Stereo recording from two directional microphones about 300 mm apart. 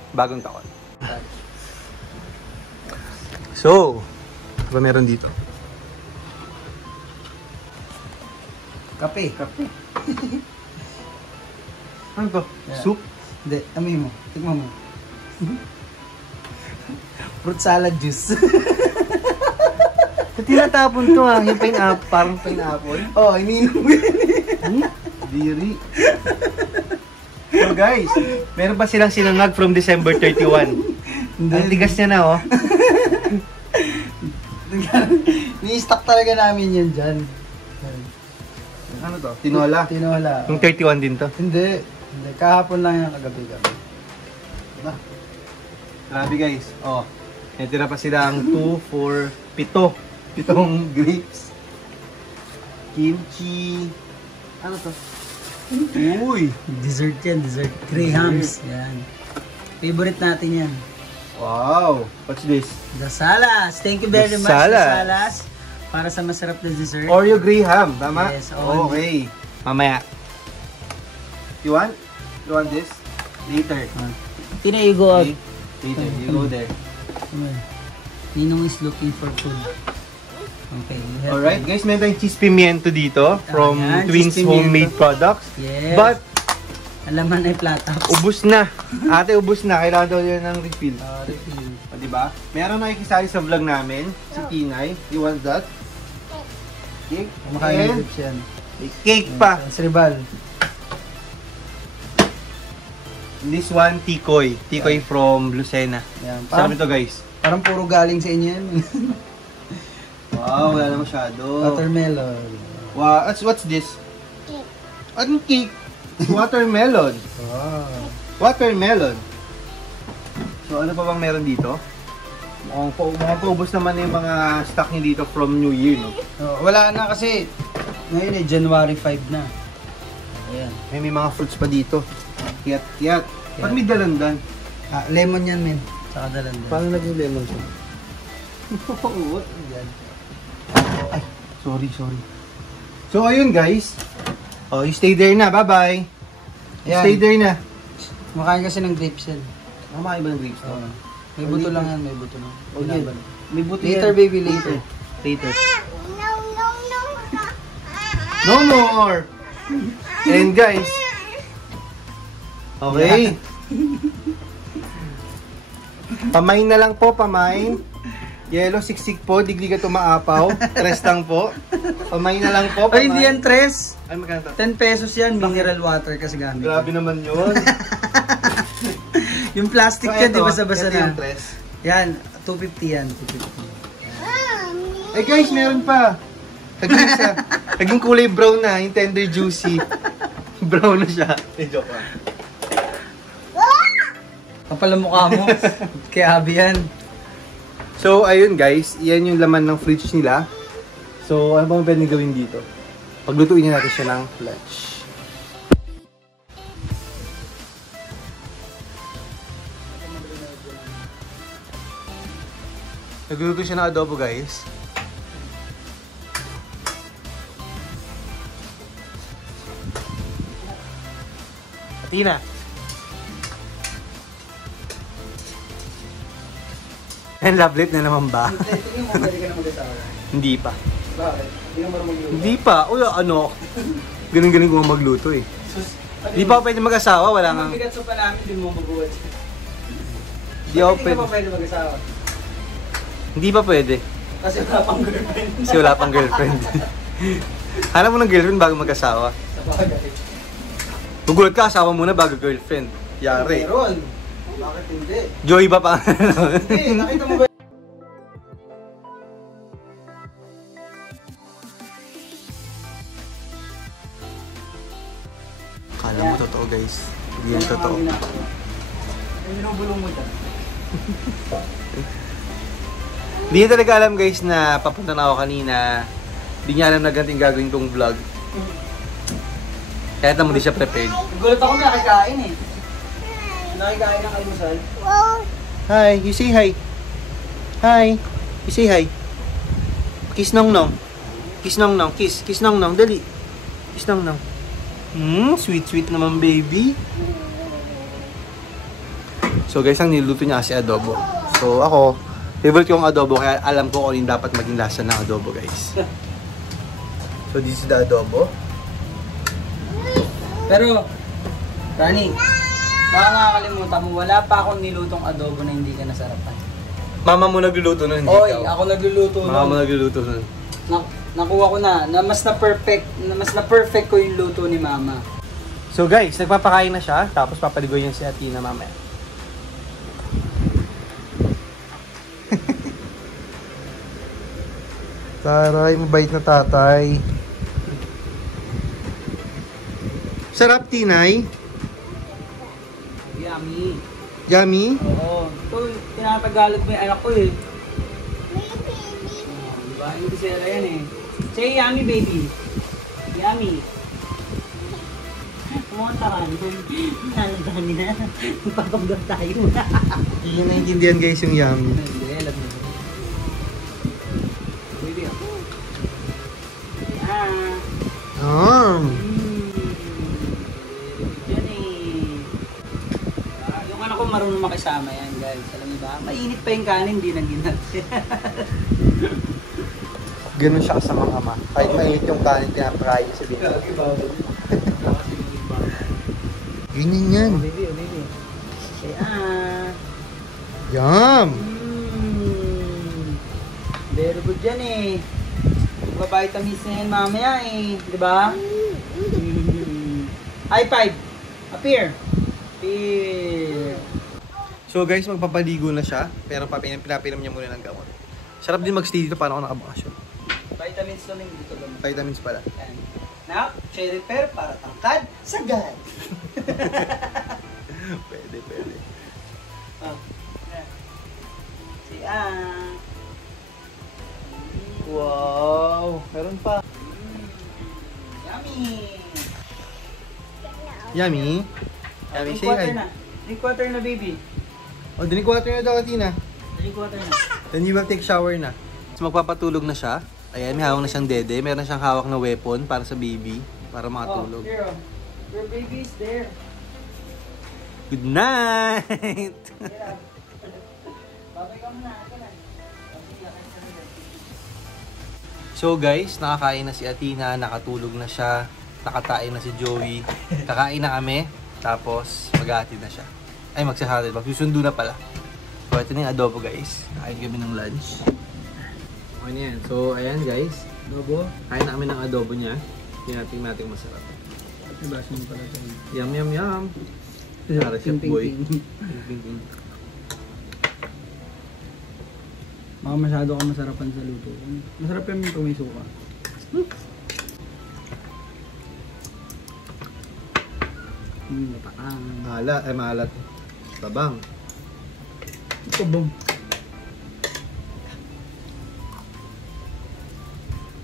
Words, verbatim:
Bagong taon. So, ano ba meron dito? Kape. Kape. Ano to? Yeah. Soup? Hindi, amoy mo. Tignan mo. Fruit salad juice. Sa tinatapon to ha, yung pineapple, parang pineapple. Oo, oh, iniinom mo yan. Hmm? Diri. So guys, meron ba silang sinangag from December thirty-first? Ang tigas niya na oh. Ni-stock talaga namin yan dyan. Ano to? Tinola? Tinola. Yung thirty-one din to? Hindi. Hindi. Kahapon lang yung kagabi kami. Diba? Grabe guys. Oh. Natira pa silang two, four, pito. Pitong grapes. Kimchi. Ano to? Uy! Dessert yan. Dessert. Grahams. Yan. Favorite natin yan. Wow! What's this? The Salas. Thank you very the much, Salas. The Salas. Para sa masarap na dessert. Oreo Graham. Tama? Yes. Oh, okay. Mamaya. You want? You want this? Later. Pina, you go out. Okay. Later. You go there. Ninong is looking for food. Okay. Alright guys, meron tayong cheese pimiento dito from Ayan, Twins Homemade Products. Yes. But, alaman ay platops. Ubus na. Ate, ubus na. Kailangan daw yun ng refill. Uh, refill. O, diba? Meron nakikisali sa vlog namin, si Tinay. You want that? Cake? Kumakain ng chips yan. Cake pa. Sribal. This one, Tikoy. Tikoy yeah. from Lucena. Yan. Sabi to guys. Parang puro galing sa inyo yan. Wow, wala na masyado. Watermelon. Wow, what's, what's this? Cake. Anong cake? Watermelon. Wow. Watermelon. So ano pa bang meron dito? Mukhang paubos naman yung mga stock niya dito from New Year, no? Oh, wala na kasi ngayon eh, January five na. Ayan. May, may mga fruits pa dito. Kiyat, kiyat. Ba't may dalandan? Ah, lemon yan, men. Saka dalandan. Paano naging lemon siya? What? Yan. Ay, sorry, sorry. So, ayun guys. Oh, you stay there na. Bye-bye. Stay there na. Makain kasi ng grapes yan. Makain ba ng grapes? Oo. Oh. May buto lang yan, may buto lang. Okay. May buto later, yan. Baby, later. Later. No, no, no. No more. And guys. Okay. Pamain na lang po, pamain. Yellow, siksik po, digli ka tumaapaw. Tres lang po. Pamain na lang po, pamain. Ay, hindi yan tres. Ay, magkano to? ten pesos yan, mineral water kasi gamit. Grabe naman yun. Yung plastic so, yan, di ba basa-basa na? Yan, two fifty yan. two fifty. Yan. Eh guys, meron pa. Naging, sa, naging kulay brown na, yung tender juicy. Brown na siya. Eh, joke lang. Kapala mukha mo. Kaya abi yan. So, ayun guys. Yan yung laman ng fridge nila. So, ano bang pwedeng gawin dito? Paglutuin niya natin siya ng lunch. Nagluto siya ng adobo guys. Tina. And Lovelet na naman ba? Tingin mo, pwede ka na mag-asawa? Hindi pa. Bakit? Hindi ka marunong magluto? Hindi pa. O ano, ganun-ganun ko magluto eh. Hindi pa ako pwede mag-asawa, wala nga. Mabigat sa pa namin, hindi mo mabuhat. Hindi ako pwede. Hindi ka pa pwede mag-asawa? Hindi pa pwede. Kasi wala pang girlfriend. Kasi wala pang girlfriend. Hanap mo ng girlfriend bago mag-asawa. Sa bagay. Gugulat ka, asawa muna bago girlfriend. Yari. Meron. Bakit hindi? Joy ba pa? Hindi, nakita mo ba? Kala mo totoo guys. Hindi yan totoo. Ay, binubulong mo dyan. Hindi niya talaga alam guys na papunta na ako kanina. Hindi niya alam na ganting gagawin tong vlog. Kaya naman di siya prepared. Nagulat ako nakikain eh. Nakikain ng almusal. Hi, you say hi. Hi, you say hi. Kiss nong nong. Kiss nong nong, kiss. Kiss nong nong, dali. Kiss nong nong. Hmm, sweet sweet naman baby. So guys, ang niluto niya kasi adobo. So ako, favorite ko yung adobo kaya alam ko kung yung dapat maging lasa ng adobo guys. So this is the adobo. Pero, Rani, baka nakakalimutan mo, wala pa akong nilutong adobo na hindi ka nasarapan. Mama mo nagluluto nun, hindi Oy, ikaw. ako nagluluto nun. Mama mo nagluluto nun. Na nakuha ko na, na mas na perfect, na mas na perfect ko yung luto ni Mama. So guys, nagpapakain na siya, tapos papaligoy yung si Athena mamaya. Taray, mabait na tatay. Sarap, Tinay. Yummy. Yummy? Oo. Ito, tinatagalog mo yung anak ko eh. Oh, diba? Hindi sila yan eh. Say yummy, baby. Yummy. Kumunta ka. Nalagdahan nila. Papagdor tayo. Hindi naintindihan guys yung yummy. Hindi, alam mo. Baby ako. Yeah. Um. Marunong makisama yan guys, alam niyo ba? Mainit pa yung kanin, hindi nang ginat. Ganun siya sa mga ama. Kahit mainit yung kanin, tinapakain niya sa dito. Ganyan yan. Oh, baby, oh, baby. Say ah. Yum! Mm. Very good yan eh. Magbabitamins na yan mamaya eh. Diba? Mm. High five! Appear! Appear! So guys, magpapaligo na siya, pero pinapinom niya muna ng gamot. Sarap din mag-stay dito para ako nakabakasyon. Vitamins to lang dito lang. Vitamins pala. Yan. Now, cherry pear para tangkad, sagad. Pwede, pwede. Oh. Yan. Si ah. Wow, meron pa. Mm. Yummy. Yummy. Yummy, say hi. Drink water na, baby. Oh, drink water na daw, Athena. Drink water na. Then you will take shower na. So, magpapatulog na siya. Ayan, may hawak na siyang dede. Meron siyang hawak na weapon para sa baby. Para makatulog. Oh, here, oh. Your baby is there. Good night! Babay ka muna. So guys, nakakain na si Athena. Nakatulog na siya. Nakatain na si Joey. Kakain na kami. Tapos, mag-aatid na siya. Ay, magsahatid. Magsusundo na pala. So, ito na yung adobo, guys. Kain kami ng lunch. Okay na yan. So, ayan, guys. Adobo. Kain na kami ng adobo niya. Tinating natin masarap. Diba, siya pala tayo. Yum, yum, yum. Para chef boy. Baka masyado ka masarapan sa luto. Masarap yan yung may suka. Hmm, matakang. Mahalat, ay mahalat. Tabang. Tabang.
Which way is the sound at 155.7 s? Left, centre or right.
Centre.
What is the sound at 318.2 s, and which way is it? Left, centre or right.
Speech, centre.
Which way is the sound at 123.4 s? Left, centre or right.
Centre.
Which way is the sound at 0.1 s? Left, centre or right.
Centre.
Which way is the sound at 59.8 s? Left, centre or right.
Centre.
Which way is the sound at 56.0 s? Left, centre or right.
Centre.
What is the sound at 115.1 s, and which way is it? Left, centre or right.
Speech, centre.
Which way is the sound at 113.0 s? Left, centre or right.
Centre.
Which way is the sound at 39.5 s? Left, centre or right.
Centre.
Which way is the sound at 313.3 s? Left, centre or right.
Centre.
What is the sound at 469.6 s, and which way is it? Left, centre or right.
Speech, centre.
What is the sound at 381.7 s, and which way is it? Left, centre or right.
Speech, centre.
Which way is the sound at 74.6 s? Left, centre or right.
Centre.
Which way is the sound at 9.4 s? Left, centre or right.
Centre.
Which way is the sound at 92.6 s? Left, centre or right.
Centre.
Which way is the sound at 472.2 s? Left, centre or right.
Centre.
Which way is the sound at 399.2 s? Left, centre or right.
Centre.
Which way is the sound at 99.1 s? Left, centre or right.
Centre.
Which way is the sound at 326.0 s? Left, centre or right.
Centre.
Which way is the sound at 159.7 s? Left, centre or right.
Centre.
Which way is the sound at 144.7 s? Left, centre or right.
Centre.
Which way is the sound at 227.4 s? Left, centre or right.
Centre.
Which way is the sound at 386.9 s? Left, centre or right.
Centre.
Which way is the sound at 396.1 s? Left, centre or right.
Centre.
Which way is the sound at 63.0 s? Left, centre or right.
Centre.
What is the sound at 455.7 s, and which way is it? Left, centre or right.
Speech, centre.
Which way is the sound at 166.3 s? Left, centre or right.
Centre.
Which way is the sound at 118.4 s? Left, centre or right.
Centre.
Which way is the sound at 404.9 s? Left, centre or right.
Centre.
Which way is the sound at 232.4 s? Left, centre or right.
Centre.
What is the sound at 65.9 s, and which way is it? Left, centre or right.
Speech, centre.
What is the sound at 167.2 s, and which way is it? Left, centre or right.
Speech, centre.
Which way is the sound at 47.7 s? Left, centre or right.
Centre.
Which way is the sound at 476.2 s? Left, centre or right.
Centre.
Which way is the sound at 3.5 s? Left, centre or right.
Centre.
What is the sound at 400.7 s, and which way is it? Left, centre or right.
Speech, centre.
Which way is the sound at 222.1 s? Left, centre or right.
Left.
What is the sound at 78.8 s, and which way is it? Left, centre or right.
Speech, centre.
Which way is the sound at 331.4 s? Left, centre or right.
Centre.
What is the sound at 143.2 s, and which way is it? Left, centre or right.
Speech, centre.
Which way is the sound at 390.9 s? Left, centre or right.
Centre.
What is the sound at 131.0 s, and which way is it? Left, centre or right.
Speech, centre.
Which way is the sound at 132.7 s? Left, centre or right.
Centre.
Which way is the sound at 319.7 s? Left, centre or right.
Centre.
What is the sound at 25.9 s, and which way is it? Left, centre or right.
Chuckle, centre.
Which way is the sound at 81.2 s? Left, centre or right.
Centre.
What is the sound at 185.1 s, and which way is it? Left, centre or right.
Speech, centre.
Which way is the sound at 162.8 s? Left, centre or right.
Centre.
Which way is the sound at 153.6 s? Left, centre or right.
Centre.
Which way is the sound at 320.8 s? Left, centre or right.
Centre.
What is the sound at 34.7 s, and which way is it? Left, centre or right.
A woman's voice, centre.